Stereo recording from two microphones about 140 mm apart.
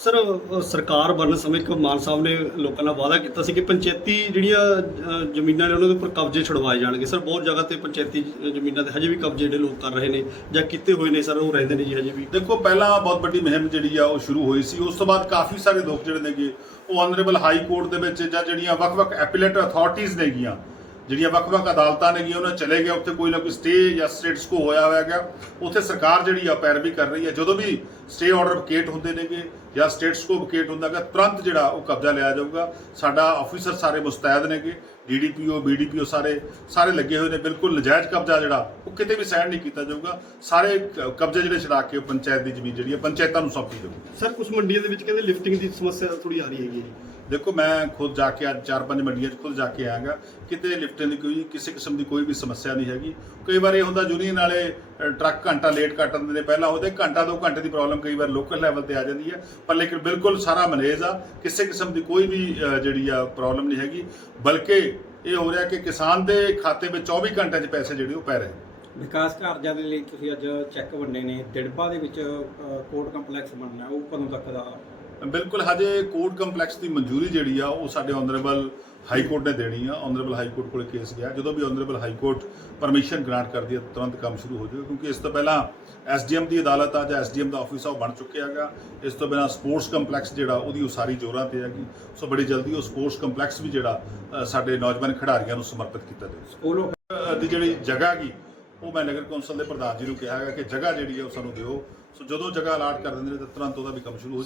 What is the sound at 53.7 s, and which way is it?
A man's voice, centre (ahead or behind).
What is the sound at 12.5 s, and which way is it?
A man's voice, centre (ahead or behind).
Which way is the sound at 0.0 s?
50° right (ahead or behind).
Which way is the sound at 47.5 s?
5° left (ahead or behind).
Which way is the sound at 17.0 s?
Centre (ahead or behind).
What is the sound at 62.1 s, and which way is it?
A man's voice, 35° right (ahead or behind).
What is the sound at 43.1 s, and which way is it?
A man's voice, centre (ahead or behind).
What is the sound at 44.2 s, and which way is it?
A man's voice, 75° right (ahead or behind).